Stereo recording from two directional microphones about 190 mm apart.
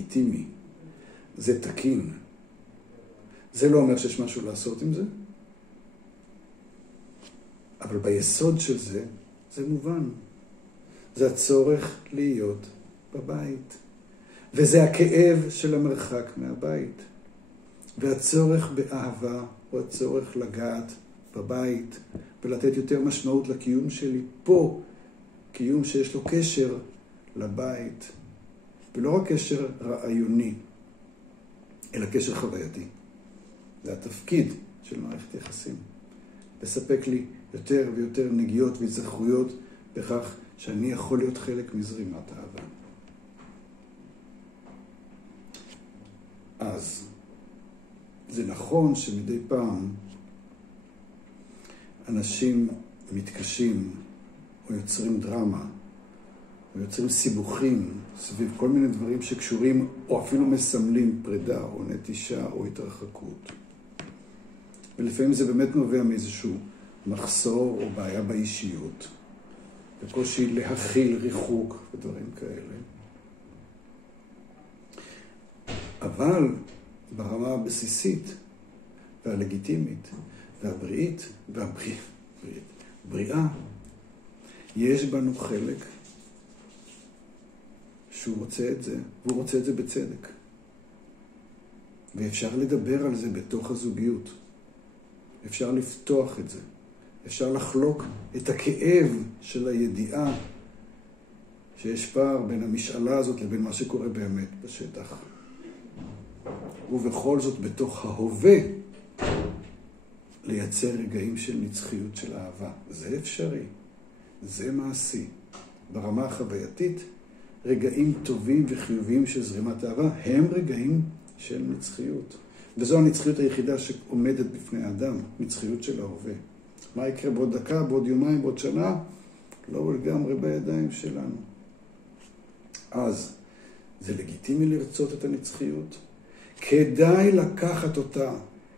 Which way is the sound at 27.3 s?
10° right (ahead or behind).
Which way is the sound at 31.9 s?
10° right (ahead or behind).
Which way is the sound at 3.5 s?
15° right (ahead or behind).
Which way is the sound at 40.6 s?
10° right (ahead or behind).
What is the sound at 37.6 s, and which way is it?
Speech, 15° right (ahead or behind).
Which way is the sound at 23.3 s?
10° right (ahead or behind).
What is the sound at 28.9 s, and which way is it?
Speech, 10° right (ahead or behind).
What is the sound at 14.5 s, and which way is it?
Speech, 15° right (ahead or behind).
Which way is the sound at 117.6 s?
10° right (ahead or behind).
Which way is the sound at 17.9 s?
10° right (ahead or behind).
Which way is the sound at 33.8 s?
10° right (ahead or behind).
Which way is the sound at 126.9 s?
10° right (ahead or behind).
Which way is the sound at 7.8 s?
15° right (ahead or behind).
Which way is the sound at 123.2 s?
15° right (ahead or behind).